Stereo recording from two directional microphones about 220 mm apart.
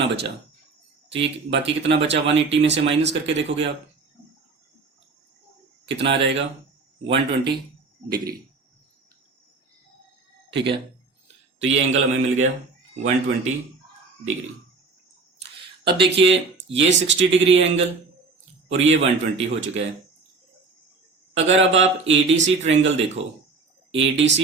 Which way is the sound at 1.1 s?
55° right (ahead or behind).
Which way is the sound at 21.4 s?
60° right (ahead or behind).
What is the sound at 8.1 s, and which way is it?
Speech, 40° right (ahead or behind).